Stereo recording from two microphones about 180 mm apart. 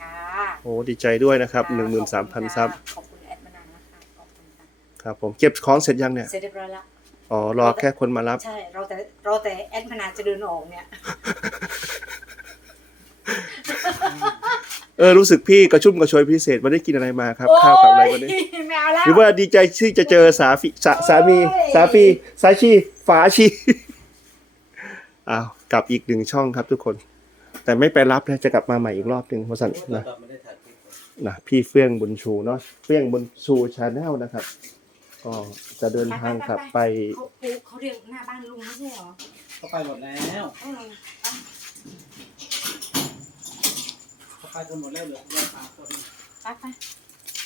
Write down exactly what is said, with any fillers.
โอ้ดีใจด้วยนะครับ หนึ่งหมื่นสามพัน ซับขอบคุณแอดมานานนะคะขอบคุณค่ะครับผมเก็บของเสร็จยังเนี่ยเสร็จเรียบร้อยแล้วอ๋อรอแค่คนมารับใช่รอแต่รอแต่แอดมานานจะเดินออกเนี่ยเออรู้สึกพี่กระชุ่มกระชวยพิเศษวันได้กินอะไรมาครับข้าวกับอะไรวันนี้ไม่เอาแล้วหรือว่าดีใจที่จะเจอสาฟีสามีสาฟีสาชีฝาชีอ้าวกลับอีกหนึ่งช่องครับทุกคนแต่ไม่ไปรับนะจะกลับมาใหม่อีกรอบหนึ่งเพราะฉะนั้นนะนะพี่เฟื่องบุญชูเนาะเฟื่องบุญชูชาแนลนะครับก็จะเดินทางกลับไปเขาเรียกหน้าบ้านลุงไม่ใช่เหรอเขาไปหมดแล้วเขาไปกันหมดแล้วเหลือแค่สามคนไปไป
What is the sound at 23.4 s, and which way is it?
Speech, 5° left (ahead or behind).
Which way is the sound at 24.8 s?
Centre (ahead or behind).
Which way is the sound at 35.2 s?
30° left (ahead or behind).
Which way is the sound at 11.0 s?
5° left (ahead or behind).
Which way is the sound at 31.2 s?
10° left (ahead or behind).